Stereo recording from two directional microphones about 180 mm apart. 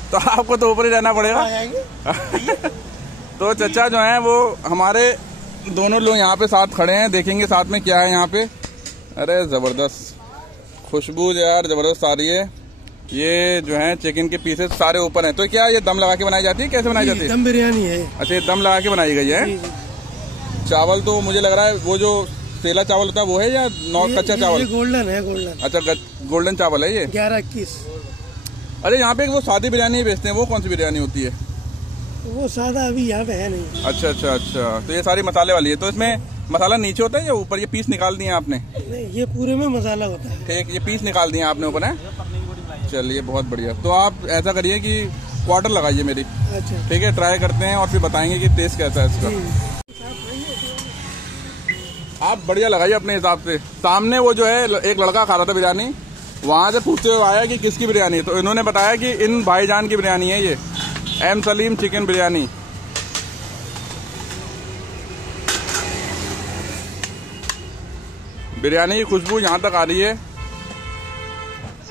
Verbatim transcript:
तो आपको तो ऊपर ही रहना पड़ेगा। तो चचा जो है वो हमारे दोनों लोग यहाँ पे साथ खड़े हैं, देखेंगे साथ में क्या है यहाँ पे। अरे जबरदस्त खुशबू यार जबरदस्त आ रही है। ये जो है चिकन के पीसेस सारे ऊपर हैं। तो क्या ये दम लगा के बनाई जाती है, कैसे बनाई जाती है? दम बिरयानी है। अच्छा, ये दम लगा के बनाई गई है। चावल तो मुझे लग रहा है वो जो सेला चावल होता है वो है या नॉन कच्चा चावल? गोल्डन है, गोल्डन। अच्छा, गोल्डन चावल है ये। ग्यारह इक्कीस। अरे यहाँ पे वो सादी बिरयानी बेचते हैं, वो कौन सी बिरयानी होती है? वो सादा अभी यहाँ पे है नहीं। अच्छा अच्छा अच्छा, तो ये सारी मसाले वाली है। तो इसमें मसाला नीचे होता है या ऊपर? ये पीस निकाल दिए आपने? नहीं, ये पूरे में मसाला होता है। ठीक, ये पीस निकाल दिए आपने ऊपर है। चलिए बहुत बढ़िया। तो आप ऐसा करिए कि क्वार्टर लगाइए मेरी। अच्छा ठीक है, ट्राई करते हैं और फिर बताएंगे कि टेस्ट कैसा है इसका। आप बढ़िया लगाइए अपने हिसाब से। सामने वो जो है एक लड़का खा रहा था बिरयानी, वहाँ से पूछते हुए आया कि किसकी बिरयानी है, तो इन्होंने बताया कि इन भाईजान की बिरयानी है ये, एम सलीम चिकन बिरयानी। बिरयानी की खुशबू यहाँ तक आ रही है।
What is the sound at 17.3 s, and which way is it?
Speech, 70° right (ahead or behind).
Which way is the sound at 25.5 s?
20° right (ahead or behind).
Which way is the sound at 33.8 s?
15° right (ahead or behind).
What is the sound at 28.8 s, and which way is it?
Speech, 15° right (ahead or behind).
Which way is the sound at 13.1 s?
15° right (ahead or behind).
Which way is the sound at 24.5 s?
65° right (ahead or behind).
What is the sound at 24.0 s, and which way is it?
Speech, 30° right (ahead or behind).